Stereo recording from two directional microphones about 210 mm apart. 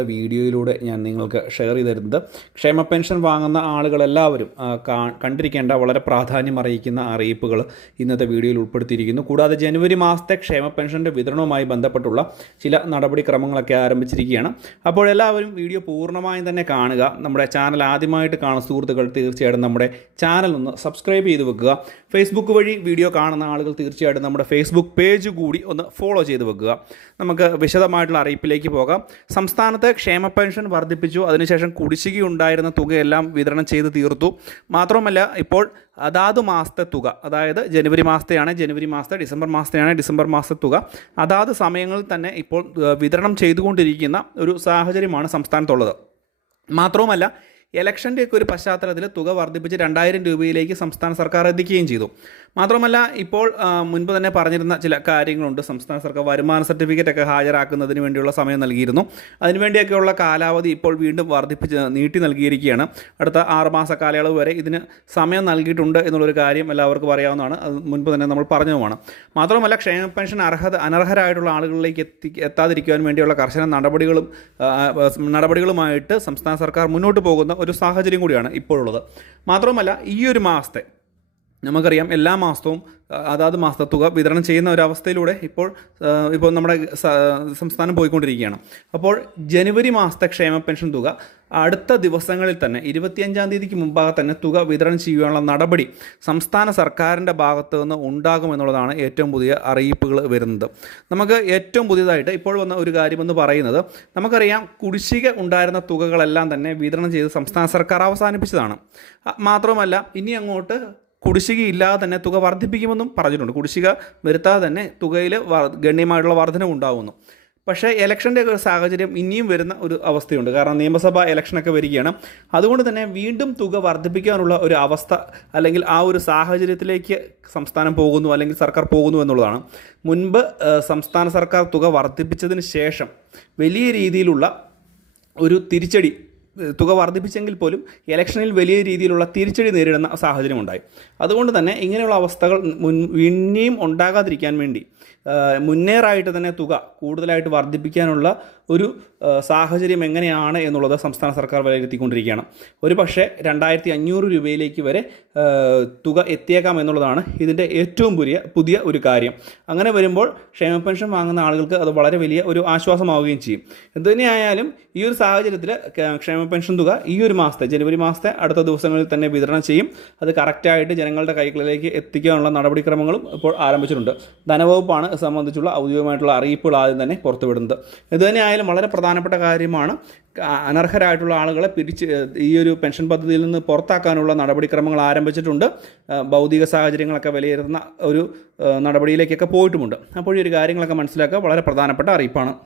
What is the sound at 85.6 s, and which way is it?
Speech, 45° right (ahead or behind).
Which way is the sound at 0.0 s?
20° right (ahead or behind).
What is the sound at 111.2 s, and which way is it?
Speech, 50° right (ahead or behind).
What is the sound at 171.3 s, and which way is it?
Speech, 35° right (ahead or behind).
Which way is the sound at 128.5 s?
45° right (ahead or behind).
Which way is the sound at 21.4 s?
35° right (ahead or behind).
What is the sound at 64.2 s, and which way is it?
Speech, 45° right (ahead or behind).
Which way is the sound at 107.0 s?
45° right (ahead or behind).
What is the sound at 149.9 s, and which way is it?
Speech, 35° right (ahead or behind).